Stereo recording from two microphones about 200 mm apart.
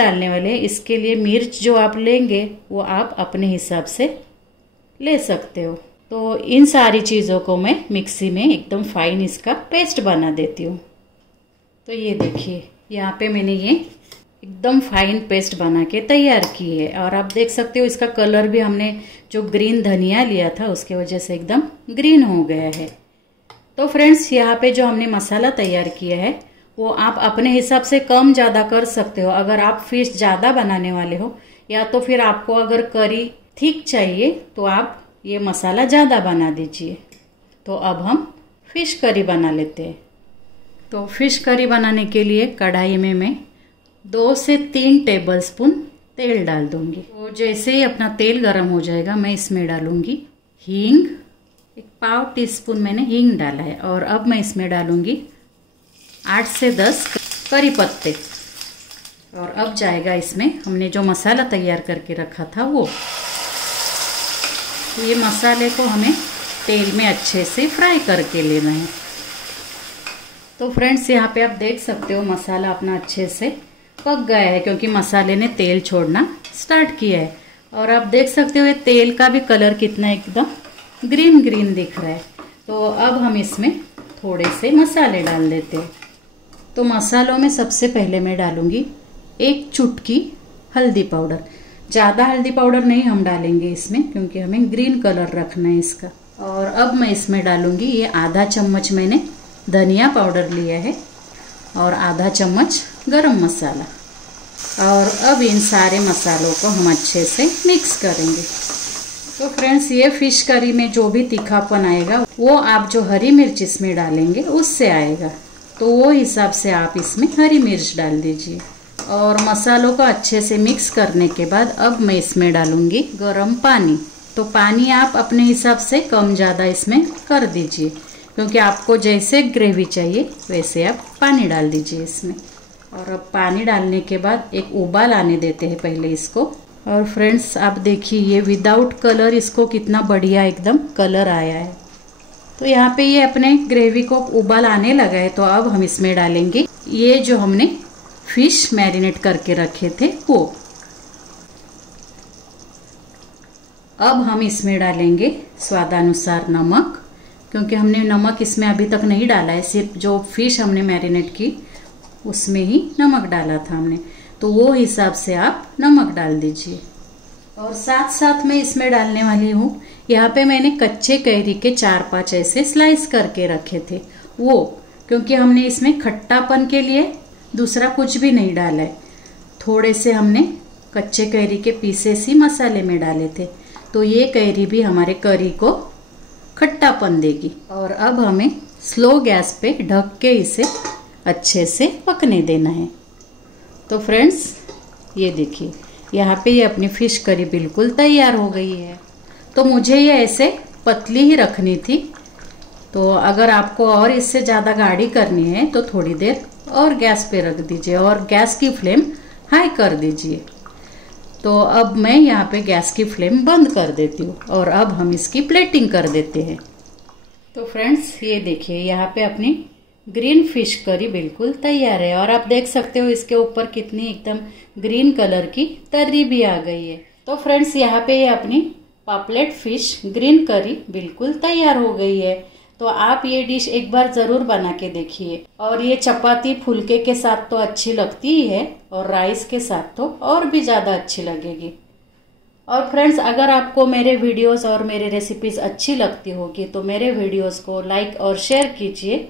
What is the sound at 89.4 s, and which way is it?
Speech, 50° left (ahead or behind).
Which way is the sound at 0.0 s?
45° left (ahead or behind).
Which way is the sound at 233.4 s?
35° left (ahead or behind).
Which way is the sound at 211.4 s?
50° left (ahead or behind).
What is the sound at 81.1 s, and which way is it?
A woman's voice, 55° left (ahead or behind).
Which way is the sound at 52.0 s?
60° left (ahead or behind).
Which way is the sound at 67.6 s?
60° left (ahead or behind).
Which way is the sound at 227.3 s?
30° left (ahead or behind).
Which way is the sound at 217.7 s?
45° left (ahead or behind).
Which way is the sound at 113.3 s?
55° left (ahead or behind).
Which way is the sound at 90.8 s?
45° left (ahead or behind).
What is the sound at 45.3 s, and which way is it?
A woman's voice, 60° left (ahead or behind).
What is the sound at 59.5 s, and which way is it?
A woman's voice, 60° left (ahead or behind).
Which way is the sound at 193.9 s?
40° left (ahead or behind).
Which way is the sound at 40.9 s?
60° left (ahead or behind).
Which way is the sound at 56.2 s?
55° left (ahead or behind).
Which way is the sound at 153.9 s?
55° left (ahead or behind).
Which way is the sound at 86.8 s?
55° left (ahead or behind).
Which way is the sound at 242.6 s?
30° left (ahead or behind).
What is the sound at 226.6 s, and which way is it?
A woman's voice, 45° left (ahead or behind).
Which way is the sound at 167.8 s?
55° left (ahead or behind).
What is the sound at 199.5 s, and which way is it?
A woman's voice, 55° left (ahead or behind).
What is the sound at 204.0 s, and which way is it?
A woman's voice, 55° left (ahead or behind).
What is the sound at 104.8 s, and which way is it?
A woman's voice, 55° left (ahead or behind).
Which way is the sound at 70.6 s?
45° left (ahead or behind).